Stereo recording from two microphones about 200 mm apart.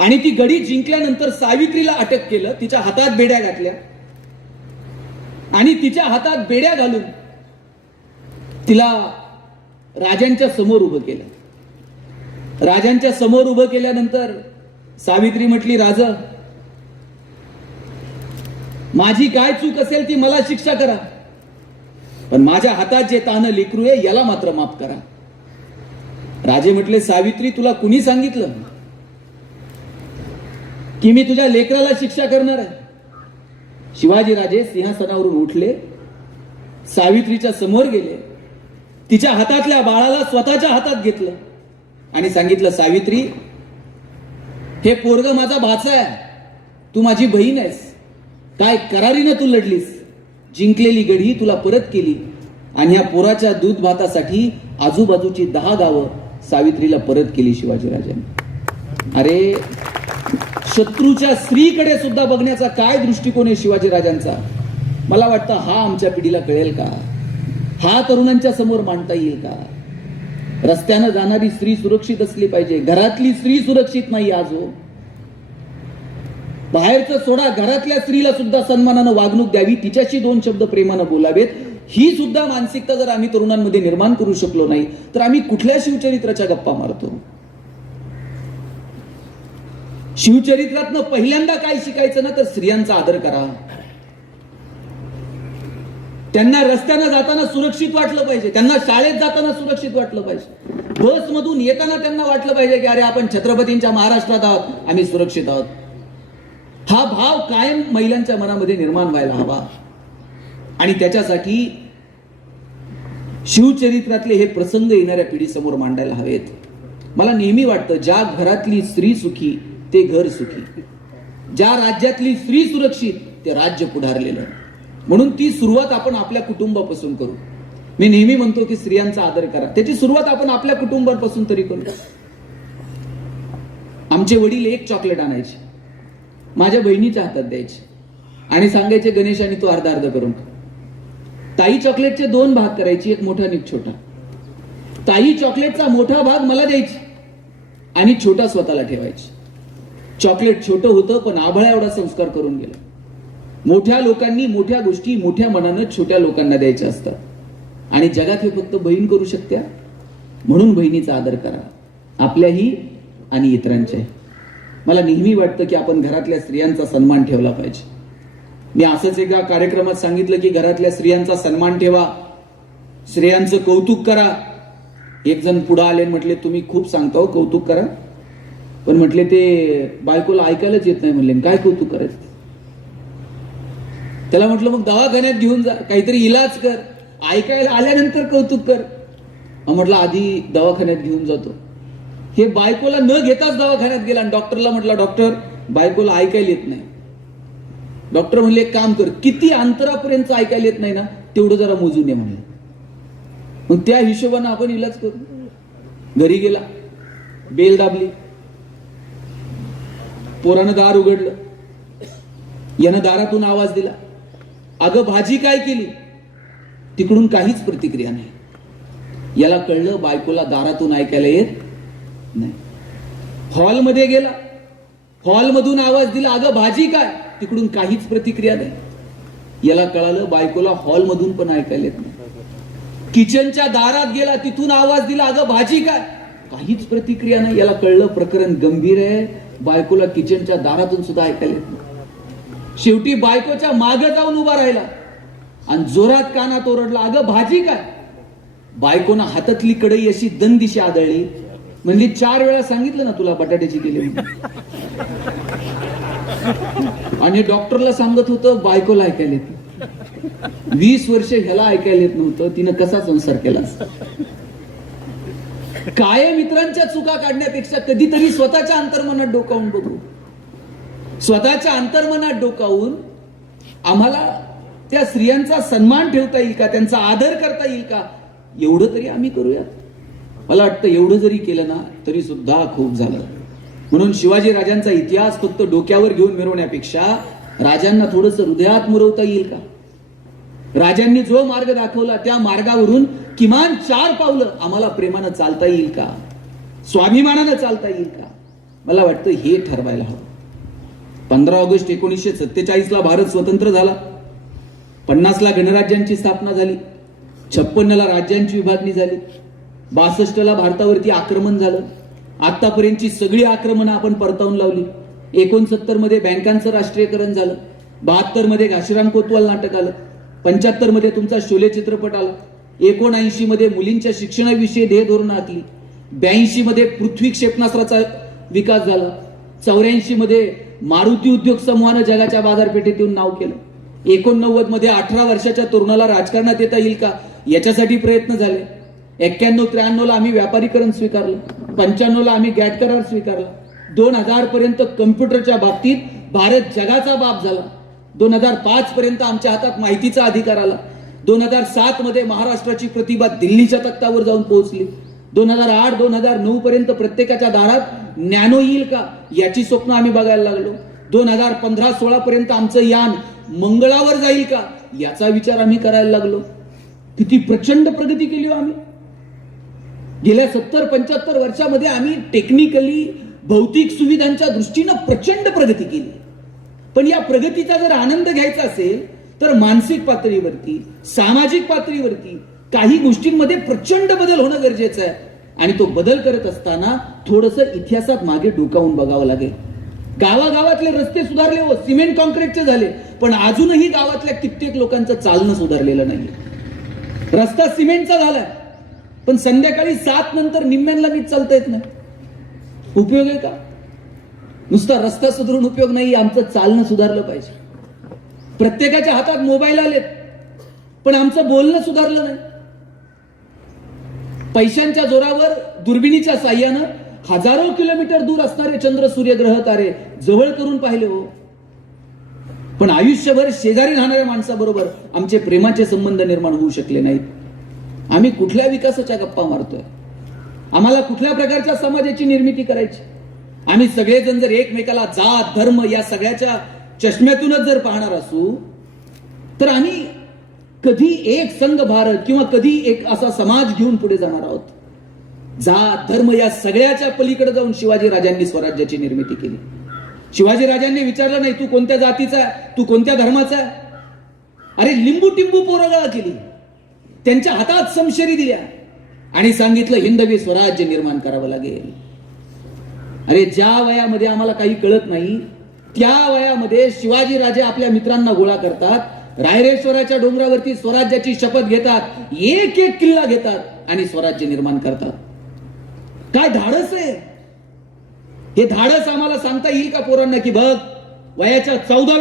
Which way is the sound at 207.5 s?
30° left (ahead or behind).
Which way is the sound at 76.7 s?
35° left (ahead or behind).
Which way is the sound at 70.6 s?
35° left (ahead or behind).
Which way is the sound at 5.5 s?
30° left (ahead or behind).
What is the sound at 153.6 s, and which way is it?
Speech, 30° left (ahead or behind).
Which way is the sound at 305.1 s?
30° left (ahead or behind).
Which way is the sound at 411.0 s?
30° left (ahead or behind).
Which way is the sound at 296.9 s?
30° left (ahead or behind).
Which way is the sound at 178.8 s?
30° left (ahead or behind).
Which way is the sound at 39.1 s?
30° left (ahead or behind).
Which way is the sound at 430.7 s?
30° left (ahead or behind).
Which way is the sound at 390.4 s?
35° left (ahead or behind).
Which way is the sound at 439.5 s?
30° left (ahead or behind).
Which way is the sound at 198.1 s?
30° left (ahead or behind).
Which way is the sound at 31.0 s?
35° left (ahead or behind).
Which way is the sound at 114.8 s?
30° left (ahead or behind).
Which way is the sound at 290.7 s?
35° left (ahead or behind).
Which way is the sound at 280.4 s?
35° left (ahead or behind).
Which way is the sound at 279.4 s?
50° left (ahead or behind).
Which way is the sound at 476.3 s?
30° left (ahead or behind).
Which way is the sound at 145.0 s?
30° left (ahead or behind).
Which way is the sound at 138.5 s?
30° left (ahead or behind).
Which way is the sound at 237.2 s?
35° left (ahead or behind).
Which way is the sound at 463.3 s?
30° left (ahead or behind).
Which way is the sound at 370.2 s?
30° left (ahead or behind).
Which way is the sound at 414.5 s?
35° left (ahead or behind).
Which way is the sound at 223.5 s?
30° left (ahead or behind).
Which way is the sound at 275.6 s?
30° left (ahead or behind).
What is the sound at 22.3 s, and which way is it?
Speech, 35° left (ahead or behind).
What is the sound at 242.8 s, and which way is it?
Speech, 30° left (ahead or behind).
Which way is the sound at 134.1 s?
30° left (ahead or behind).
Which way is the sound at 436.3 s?
30° left (ahead or behind).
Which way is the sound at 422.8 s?
30° left (ahead or behind).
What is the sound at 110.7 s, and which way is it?
A man's voice, 30° left (ahead or behind).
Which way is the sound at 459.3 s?
35° left (ahead or behind).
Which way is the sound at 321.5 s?
30° left (ahead or behind).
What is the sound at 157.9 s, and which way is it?
Speech, 30° left (ahead or behind).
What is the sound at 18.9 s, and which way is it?
Speech, 30° left (ahead or behind).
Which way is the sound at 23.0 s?
35° left (ahead or behind).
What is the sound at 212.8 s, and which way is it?
A man's voice, 35° left (ahead or behind).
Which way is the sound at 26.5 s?
30° left (ahead or behind).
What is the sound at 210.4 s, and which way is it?
A man's voice, 35° left (ahead or behind).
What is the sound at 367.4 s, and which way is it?
A woman's voice, 30° left (ahead or behind).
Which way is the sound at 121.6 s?
30° left (ahead or behind).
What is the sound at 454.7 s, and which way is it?
A man's voice, 30° left (ahead or behind).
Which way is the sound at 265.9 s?
30° left (ahead or behind).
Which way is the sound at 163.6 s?
30° left (ahead or behind).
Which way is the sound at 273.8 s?
30° left (ahead or behind).